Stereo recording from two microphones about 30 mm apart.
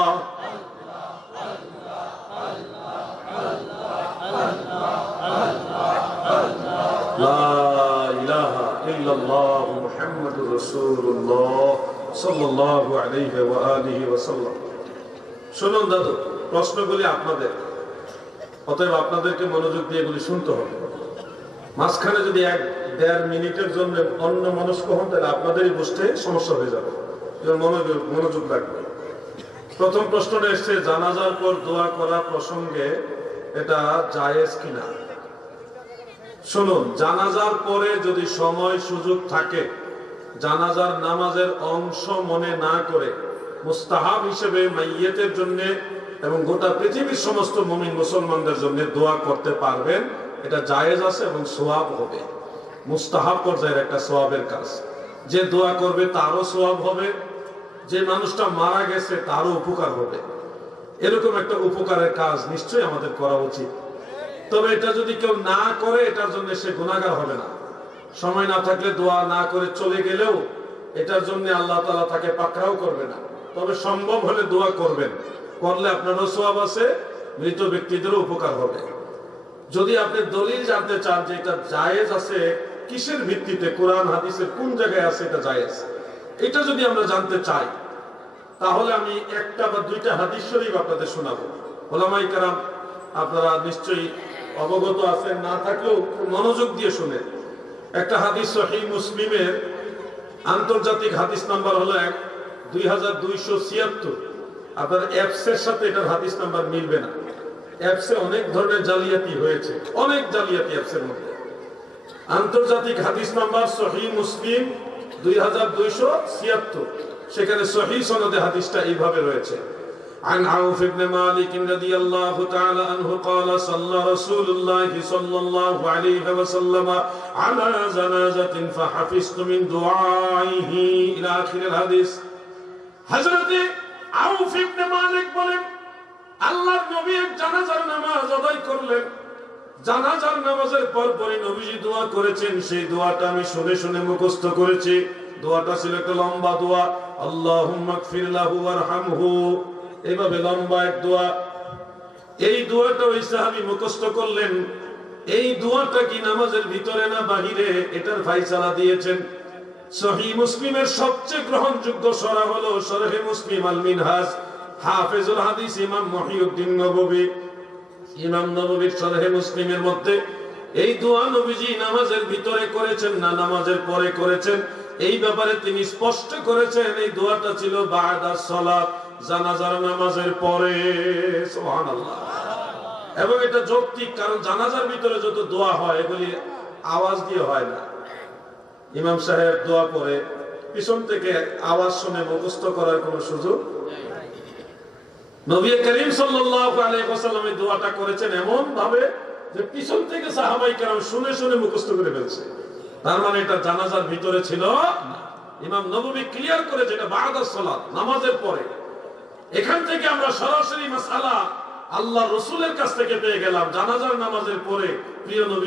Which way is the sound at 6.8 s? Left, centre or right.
Centre.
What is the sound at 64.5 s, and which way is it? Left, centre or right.
A man's voice, centre.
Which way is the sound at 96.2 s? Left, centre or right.
Centre.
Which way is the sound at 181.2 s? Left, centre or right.
Centre.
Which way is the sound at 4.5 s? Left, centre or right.
Centre.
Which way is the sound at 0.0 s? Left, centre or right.
Centre.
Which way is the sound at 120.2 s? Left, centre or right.
Centre.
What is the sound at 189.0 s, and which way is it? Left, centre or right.
A man's voice, centre.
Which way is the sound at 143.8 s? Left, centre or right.
Centre.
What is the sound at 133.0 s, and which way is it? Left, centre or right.
A man's voice, centre.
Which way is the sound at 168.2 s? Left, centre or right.
Centre.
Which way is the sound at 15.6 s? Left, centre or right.
Centre.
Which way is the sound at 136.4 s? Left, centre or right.
Centre.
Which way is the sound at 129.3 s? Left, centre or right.
Centre.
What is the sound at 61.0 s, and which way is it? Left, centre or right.
A man's voice, centre.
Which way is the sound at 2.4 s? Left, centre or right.
Centre.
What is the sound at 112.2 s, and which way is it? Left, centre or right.
A man's voice, centre.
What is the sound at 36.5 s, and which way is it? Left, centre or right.
A man's voice, centre.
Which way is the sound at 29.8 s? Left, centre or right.
Centre.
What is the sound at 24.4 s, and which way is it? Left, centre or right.
A man's voice, centre.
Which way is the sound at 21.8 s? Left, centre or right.
Centre.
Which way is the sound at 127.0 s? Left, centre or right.
Centre.